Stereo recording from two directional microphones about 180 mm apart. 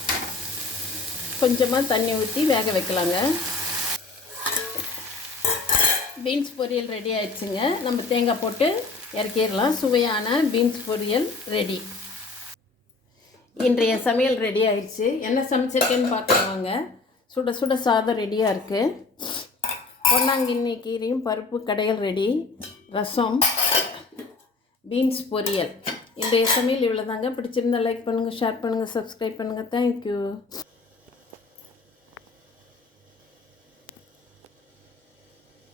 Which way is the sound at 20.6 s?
25° left (ahead or behind).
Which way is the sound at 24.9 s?
30° left (ahead or behind).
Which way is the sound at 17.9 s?
25° left (ahead or behind).